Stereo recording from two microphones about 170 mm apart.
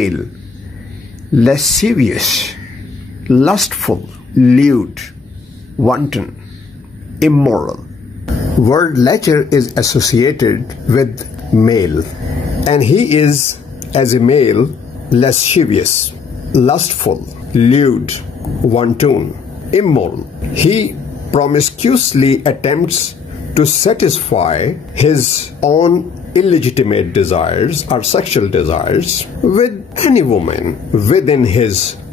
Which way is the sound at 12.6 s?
35° left (ahead or behind).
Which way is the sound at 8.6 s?
20° left (ahead or behind).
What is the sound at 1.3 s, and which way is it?
Speech, centre (ahead or behind).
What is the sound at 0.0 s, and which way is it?
Speech, centre (ahead or behind).